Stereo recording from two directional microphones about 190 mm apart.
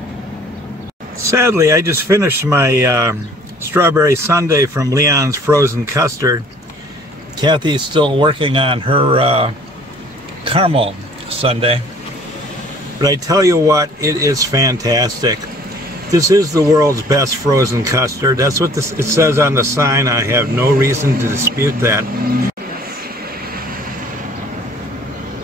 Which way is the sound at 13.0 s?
20° right (ahead or behind).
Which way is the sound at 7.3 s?
25° right (ahead or behind).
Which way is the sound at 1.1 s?
15° right (ahead or behind).